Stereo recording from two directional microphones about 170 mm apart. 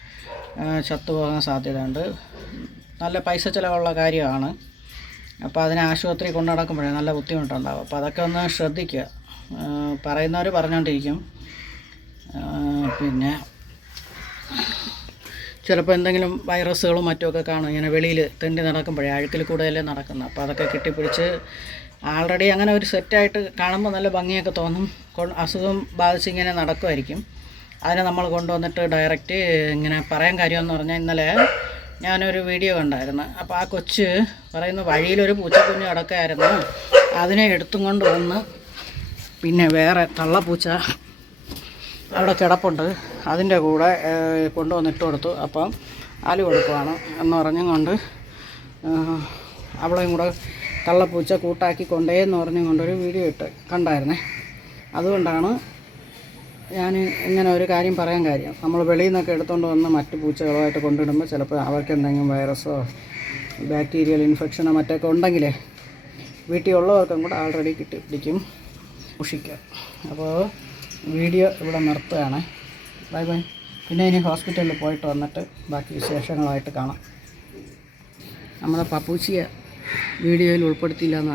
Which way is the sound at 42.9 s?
5° left (ahead or behind).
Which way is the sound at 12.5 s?
5° left (ahead or behind).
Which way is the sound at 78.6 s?
5° left (ahead or behind).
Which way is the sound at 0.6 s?
Centre (ahead or behind).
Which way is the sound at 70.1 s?
Centre (ahead or behind).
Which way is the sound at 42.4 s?
5° right (ahead or behind).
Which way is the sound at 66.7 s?
5° left (ahead or behind).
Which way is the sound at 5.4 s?
Centre (ahead or behind).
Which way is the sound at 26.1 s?
10° right (ahead or behind).